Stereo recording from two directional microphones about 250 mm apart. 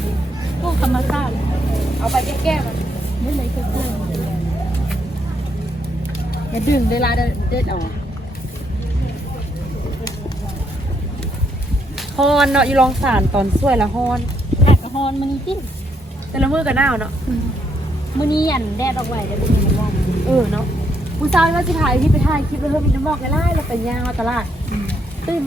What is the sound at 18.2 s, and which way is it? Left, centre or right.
Speech, centre.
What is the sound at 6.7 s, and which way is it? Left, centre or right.
Speech, left.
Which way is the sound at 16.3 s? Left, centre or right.
Centre.